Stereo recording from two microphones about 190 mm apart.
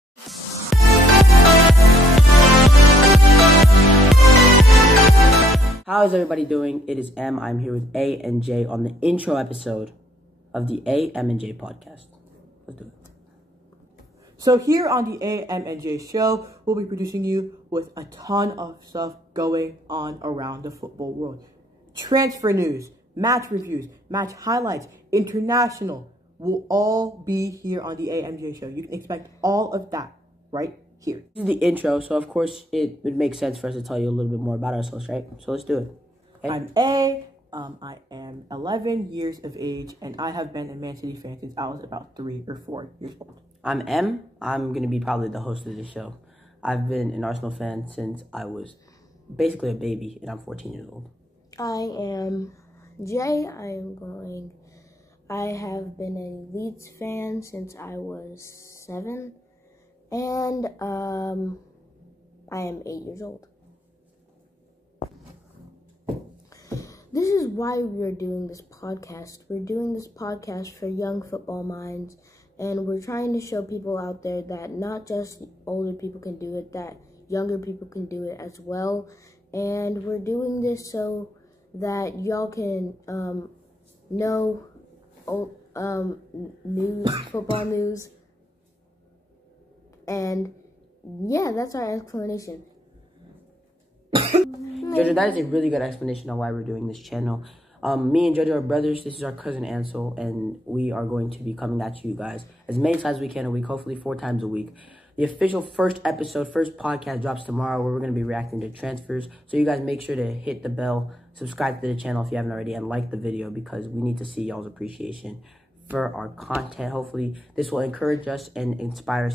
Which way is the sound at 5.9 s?
5° right (ahead or behind).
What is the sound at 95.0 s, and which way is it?
A woman's voice, centre (ahead or behind).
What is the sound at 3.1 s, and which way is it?
Music, centre (ahead or behind).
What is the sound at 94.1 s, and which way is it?
Cough, 30° right (ahead or behind).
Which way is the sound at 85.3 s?
15° left (ahead or behind).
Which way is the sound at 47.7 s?
Centre (ahead or behind).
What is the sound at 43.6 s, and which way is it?
Speech, centre (ahead or behind).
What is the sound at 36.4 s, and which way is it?
Speech, 25° right (ahead or behind).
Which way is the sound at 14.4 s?
20° right (ahead or behind).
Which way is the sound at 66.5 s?
15° left (ahead or behind).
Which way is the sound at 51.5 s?
20° left (ahead or behind).